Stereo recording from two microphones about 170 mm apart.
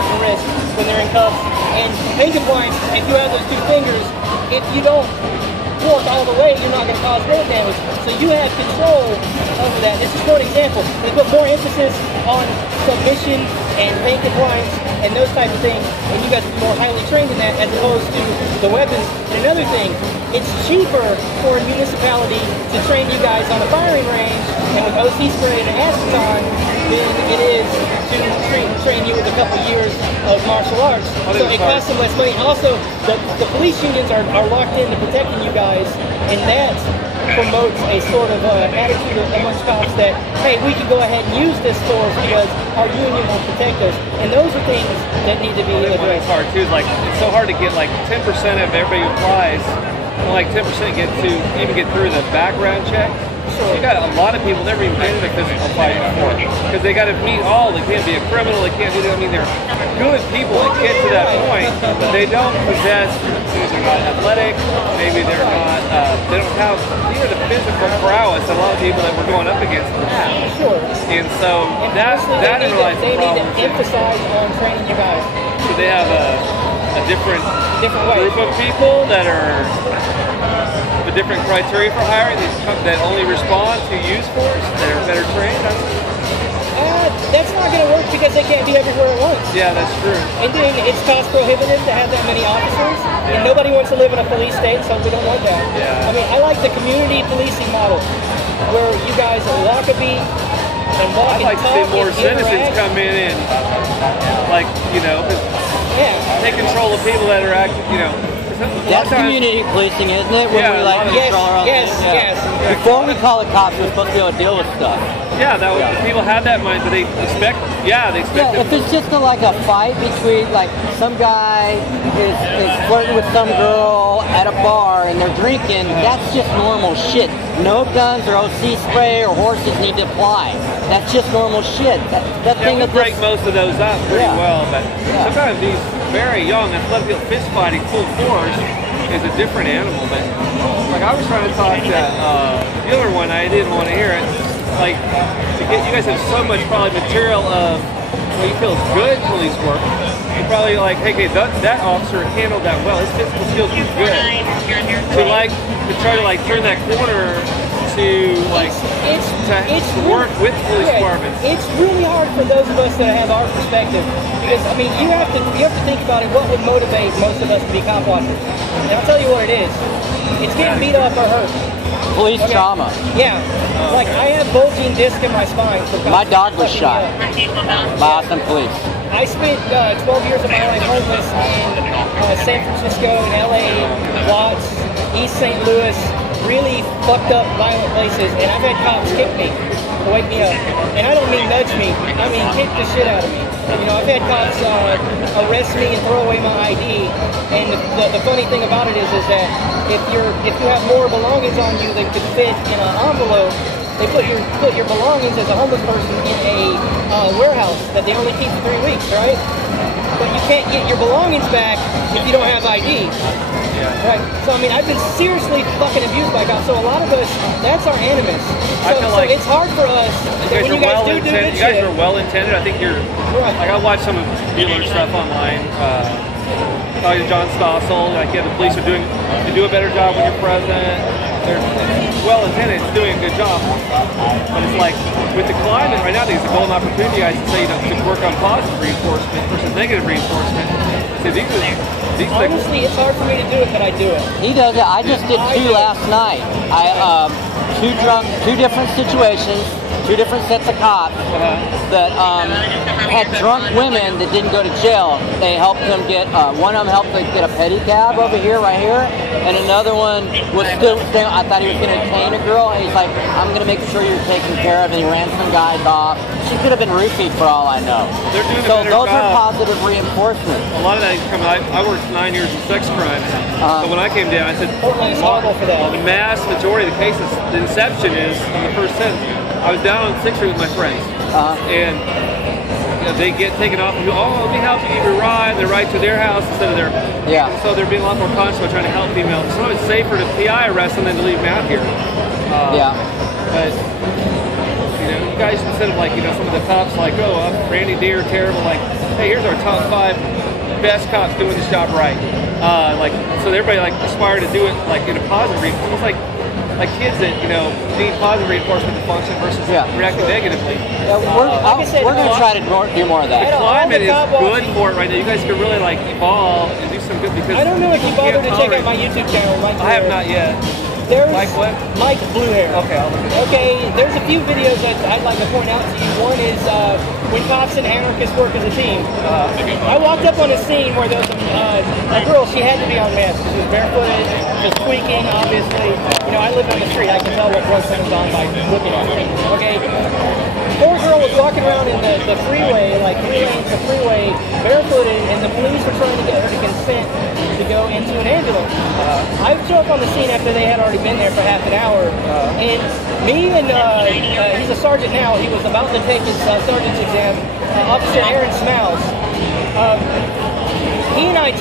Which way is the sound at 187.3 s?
40° right (ahead or behind).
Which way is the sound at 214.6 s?
40° right (ahead or behind).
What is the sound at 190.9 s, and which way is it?
Speech, 40° right (ahead or behind).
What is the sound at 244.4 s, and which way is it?
Speech, 35° left (ahead or behind).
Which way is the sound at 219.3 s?
40° right (ahead or behind).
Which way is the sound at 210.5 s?
40° right (ahead or behind).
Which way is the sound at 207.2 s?
40° right (ahead or behind).